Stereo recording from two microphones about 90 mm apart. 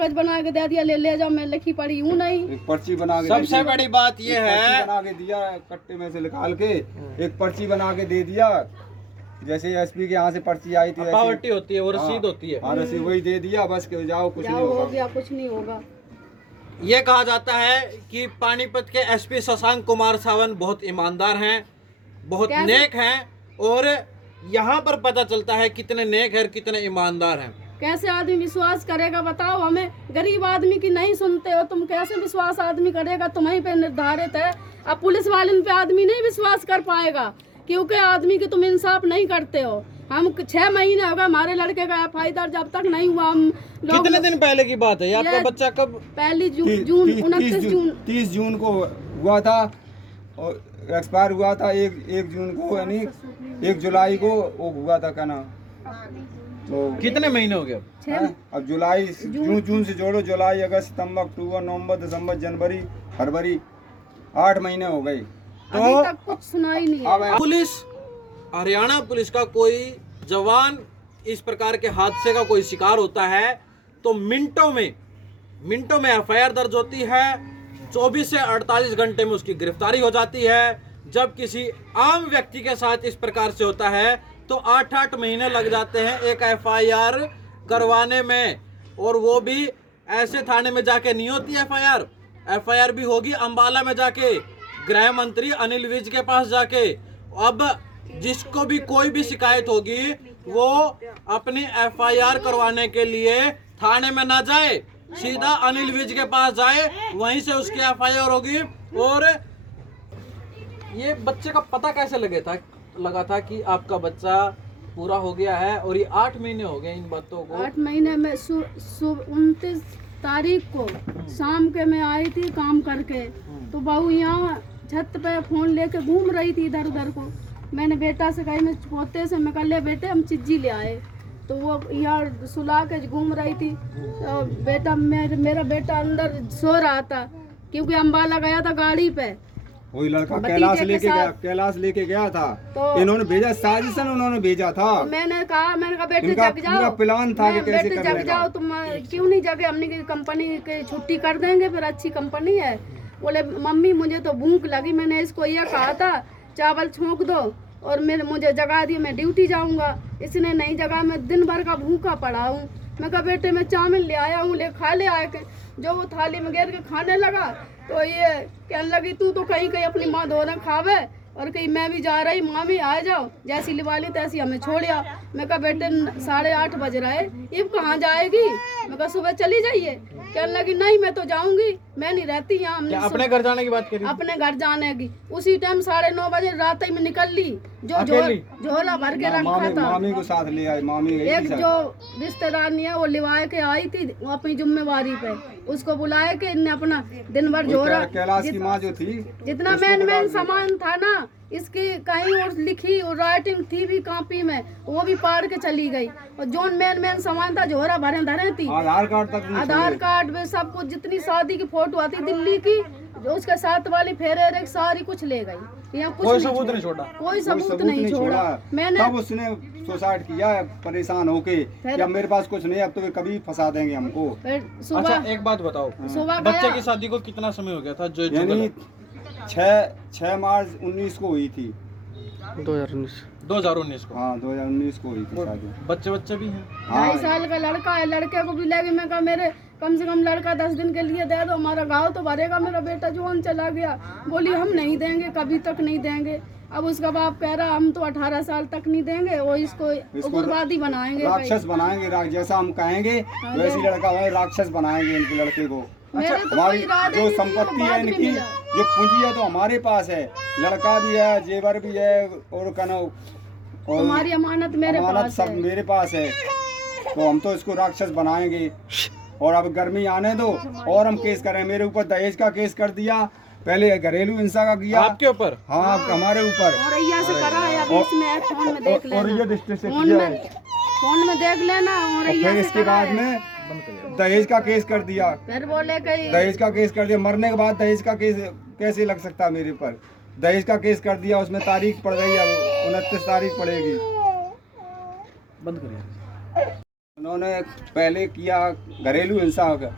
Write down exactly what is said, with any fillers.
बना के दे दिया, ले ले जाओ, मैं लिखी पढ़ी हूँ नहीं। एक पर्ची बना के, सबसे बड़ी बात ये है, बना के दिया कट्टे में से निकाल के, एक पर्ची बना के दे दिया, जैसे एसपी के यहाँ से पर्ची आई थी पावती होती है वो रसीद होती है, हाँ रसीद वही दे दिया, बस के जाओ कुछ नहीं होगा, कुछ नहीं होगा। ये कहा जाता है कि पानीपत के एसपी शशांक कुमार सावंत बहुत ईमानदार हैं, बहुत नेक हैं, और यहाँ पर पता चलता है कितने नेक है, कितने ईमानदार हैं। कैसे आदमी विश्वास करेगा बताओ हमें, गरीब आदमी की नहीं सुनते हो तुम, कैसे विश्वास आदमी करेगा? तुम्हीं पे निर्धारित है। अब पुलिस वाले पे आदमी नहीं विश्वास कर पाएगा, क्योंकि आदमी की तुम इंसाफ नहीं करते हो। हम छह महीने हो गए हमारे लड़के का एफ आई आर जब तक नहीं हुआ। हम कितने दिन पहले की बात है? आपका बच्चा कब? पहली जून जून उनतीस जून तीस जून को हुआ था और एक्सपायर हुआ था एक एक जून को, यानी एक जुलाई को वो हुआ था क्या ना। तो कितने महीने हो गए अब? जुलाई जून जून से जोड़ो, जुलाई अगस्त सितंबर अक्टूबर नवंबर दिसंबर जनवरी फरवरी, आठ महीने हो गए, तो अभी तक कुछ सुनाई नहीं है। पुलिस, हरियाणा पुलिस का कोई जवान इस प्रकार के हादसे का कोई शिकार होता है तो मिनटों में मिनटों में एफ आई आर दर्ज होती है, चौबीस से अड़तालीस घंटे में उसकी गिरफ्तारी हो जाती है। जब किसी आम व्यक्ति के साथ इस प्रकार से होता है तो आठ आठ महीने लग जाते हैं एक एफ आई आर करवाने में, और वो भी ऐसे थाने में जाके नहीं होती F I R. F I R भी होगी अंबाला में जाके, गृह मंत्री अनिल विज के पास जाके। अब जिसको भी कोई भी शिकायत होगी वो अपनी एफ आई आर करवाने के लिए थाने में ना जाए, सीधा अनिल विज के पास जाए, वहीं से उसकी एफ आई आर होगी। और ये बच्चे का पता कैसे लगे था लगा था कि आपका बच्चा पूरा हो गया है? और ये आठ महीने हो गए इन बातों को। आठ महीने में उनतीस तारीख को शाम के मैं आई थी काम करके, तो बहू यहाँ छत पे फोन लेके घूम रही थी इधर उधर को। मैंने बेटा से कही, मैं पोते से मैं कर ले बेटे हम चिज्जी ले आए, तो वो यहाँ सुला के घूम रही थी। तो बेटा मेरे, मेरा बेटा अंदर सो रहा था क्योंकि अम्बाला गया था गाड़ी पे, वही लड़का कैलाश लेके गया कैलाश लेके गया था। तो इन्होंने भेजा, साजिशन उन्होंने भेजा था। मैंने कहा मैंने कहा बेटे जग जाओ, पूरा प्लान था कि कैसे बेटे जग जाओ, तुम क्यों नहीं जगे, हमने की कंपनी की छुट्टी कर देंगे, फिर अच्छी कंपनी है। बोले मम्मी मुझे तो भूख लगी, मैंने इसको यह कहा था चावल छोंक दो और मेरे मुझे जगा दिया, मैं ड्यूटी जाऊंगा। इसने नहीं जगा, मैं दिन भर का भूखा पड़ा हूँ। मैं कहा बेटे मैं चावल ले आया हूँ, ले खा ले आए के। जो वो थाली में गिर के खाने लगा तो ये कहने लगी तू तो कहीं कहीं अपनी माँ धोना खावे और कहीं मैं भी जा रही, मामी आ जाओ, जैसी लिवाली तैसी हमें छोड़िया। मैं कहा बेटे साढ़े आठ बज रहे, ये कहाँ जाएगी? मैं कहा सुबह चली जाइए। कहने लगी नहीं मैं तो जाऊंगी, मैं नहीं रहती यहाँ। हमने अपने घर जाने की बात करी, अपने घर जाने की। उसी टाइम साढ़े नौ बजे रात में निकल ली, जो झोला भर के रखा था। मामी को साथ ले आई, मामी एक जो रिश्तेदारनी है वो लिवाए के आई थी अपनी जिम्मेवारी पे, उसको बुलाए के इनने अपना दिन भर झोला, कैलाश की माँ जो थी, जितना मेन मेन सामान था ना इसकी कहीं और लिखी और राइटिंग थी भी कॉपी में, वो भी पार के चली गई। और जो मेन मेन सामान था झोरा भरे धरे थी, आधार कार्ड तक आधार कार्ड में सब कुछ, जितनी शादी की फोटो आती दिल्ली की, जो उसके साथ वाली फेरे सारी कुछ ले गई। यहाँ कुछ कोई सबूत नहीं छोड़ा, कोई सबूत नहीं छोड़ा। मैंने तब उसने सुसाइड किया परेशान होके, जब मेरे पास कुछ नहीं अब तो वे कभी फंसा देंगे हमको। अच्छा एक बात बताओ, बच्चे की शादी को कितना समय हो गया था? जो छह छह मार्च उन्नीस को हुई थी, दो हजार उन्नीस दो हजार उन्नीस को, हाँ दो हजार उन्नीस को हुई थी शादी। बच्चे बच्चे भी हैं, ढाई साल का लड़का है, लड़के को भी ले गई। मैं कहा मेरे कम से कम लड़का दस दिन के लिए दे दो, हमारा गाँव तो भरेगा। मेरा बेटा जवान चला गया, बोली हम नहीं देंगे, कभी तक नहीं देंगे। अब उसका बाप कह रहा हम तो अठारह साल तक नहीं देंगे, वो इसको उग्रवादी बनाएंगे, राक्षस बनाएंगे, जैसा हम कहेंगे वैसी लड़का राक्षस बनाएंगे इनके लड़के को। अच्छा, हमारी जो संपत्ति है इनकी, जो पूंजी है तो हमारे पास है, लड़का भी है, जेवर भी है, और कनो और हमारी अमानत मेरे अमानत पास सब है। मेरे पास है, तो हम तो इसको राक्षस बनाएंगे। और अब गर्मी आने दो और हम केस करें। मेरे ऊपर दहेज का केस कर दिया, पहले घरेलू हिंसा का किया आपके ऊपर, हाँ, हाँ हमारे ऊपर, और से करा है। अभी इसमें फोन में देख लेना, और ये डिस्ट्रिक्ट से किया है, फोन में देख लेना। और फिर इसके बाद में दहेज का केस कर दिया, फिर बोले कहीं दहेज का केस कर दिया। मरने के बाद दहेज का केस कैसे लग सकता है मेरे पर? दहेज का केस कर दिया, उसमें तारीख पड़ गई, अब उनतीस तारीख पड़ेगी। बंद करिए। उन्होंने पहले किया घरेलू हिंसा का,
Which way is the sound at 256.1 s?
50° left (ahead or behind).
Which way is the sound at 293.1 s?
45° left (ahead or behind).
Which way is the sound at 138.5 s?
50° left (ahead or behind).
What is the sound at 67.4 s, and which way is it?
A man's voice, 65° left (ahead or behind).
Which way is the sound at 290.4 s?
50° left (ahead or behind).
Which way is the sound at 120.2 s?
45° left (ahead or behind).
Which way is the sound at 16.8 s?
65° left (ahead or behind).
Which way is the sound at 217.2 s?
35° left (ahead or behind).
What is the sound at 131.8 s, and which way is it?
Speech, 40° left (ahead or behind).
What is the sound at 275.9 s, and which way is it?
Speech, 50° left (ahead or behind).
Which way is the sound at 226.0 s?
55° left (ahead or behind).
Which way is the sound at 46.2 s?
55° left (ahead or behind).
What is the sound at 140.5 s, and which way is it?
Speech, 45° left (ahead or behind).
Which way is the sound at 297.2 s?
55° left (ahead or behind).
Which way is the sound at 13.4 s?
75° left (ahead or behind).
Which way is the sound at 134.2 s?
40° left (ahead or behind).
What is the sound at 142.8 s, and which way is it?
Speech, 45° left (ahead or behind).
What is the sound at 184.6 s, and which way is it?
A woman's voice, 50° left (ahead or behind).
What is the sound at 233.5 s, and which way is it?
Speech, 85° left.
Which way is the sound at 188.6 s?
40° left (ahead or behind).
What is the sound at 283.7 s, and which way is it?
Speech, 80° left.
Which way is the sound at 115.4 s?
55° left (ahead or behind).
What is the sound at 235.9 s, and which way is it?
Speech, 65° left (ahead or behind).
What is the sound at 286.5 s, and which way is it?
A man's voice, 55° left (ahead or behind).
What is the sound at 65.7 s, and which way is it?
Speech, 35° left (ahead or behind).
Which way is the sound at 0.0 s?
40° left (ahead or behind).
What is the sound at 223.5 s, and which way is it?
Speech, 85° left.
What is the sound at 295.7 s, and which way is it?
A man's voice, 55° left (ahead or behind).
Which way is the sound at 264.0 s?
50° left (ahead or behind).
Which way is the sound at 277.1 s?
35° left (ahead or behind).